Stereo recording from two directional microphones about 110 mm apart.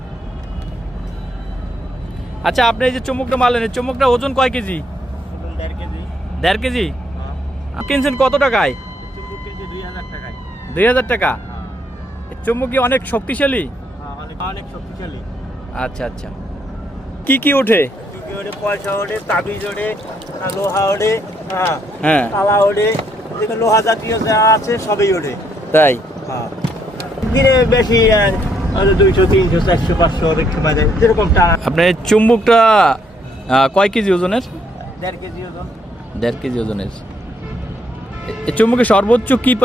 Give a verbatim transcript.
আচ্ছা আপনি এই যে চুমুকটা মারলেন, এই চুমুকটা ওজন কয় কেজি? দেড় কেজি। দেড় কেজি কিনছেন কত টাকায়? চুমুক কেজি দুই হাজার টাকায়। দুই হাজার টাকা? চুমুক কি অনেক শক্তিশালী? অনেক শক্তিশালী। আচ্ছা আচ্ছা, কি কি ওঠে? পয়সা ওঠে, তাবিজ ওঠে, লোহা ওঠে, হ্যাঁ তালা ওঠে, লোহা জাতীয় যা আছে সবই ওঠে। তাই? হ্যাঁ, দিনে বেশি দুইশো তিনশো চারশো পাঁচশো যেরকম টানা। আপনার চুম্বুকটা কয় কেজি ওজনের? দেড় কেজি ওজন। দেড় কেজি ওজনের। চুম্বুকে সর্বোচ্চ কি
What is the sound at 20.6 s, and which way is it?
Speech, 30° left (ahead or behind).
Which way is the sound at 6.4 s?
Centre (ahead or behind).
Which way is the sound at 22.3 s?
25° left (ahead or behind).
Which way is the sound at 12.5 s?
15° left (ahead or behind).